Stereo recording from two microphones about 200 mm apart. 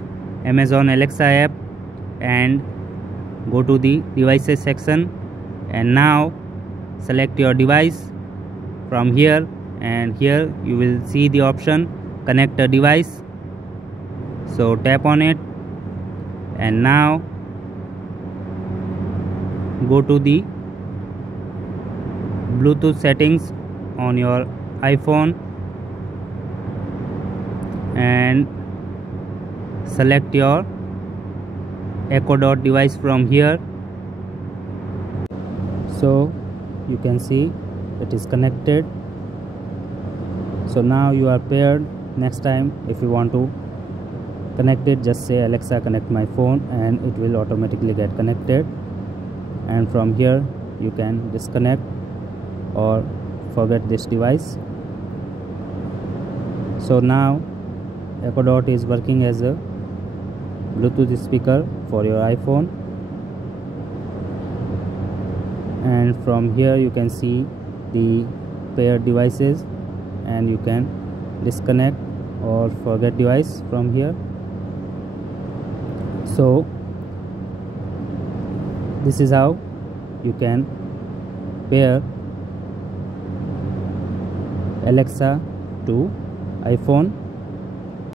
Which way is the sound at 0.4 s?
10° right (ahead or behind).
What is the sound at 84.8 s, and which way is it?
Speech, 20° right (ahead or behind).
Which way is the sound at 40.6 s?
15° right (ahead or behind).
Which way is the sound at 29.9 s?
20° right (ahead or behind).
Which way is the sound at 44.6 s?
20° right (ahead or behind).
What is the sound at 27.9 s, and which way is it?
Speech, 10° right (ahead or behind).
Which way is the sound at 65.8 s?
20° right (ahead or behind).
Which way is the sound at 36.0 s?
20° right (ahead or behind).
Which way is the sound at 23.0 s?
15° right (ahead or behind).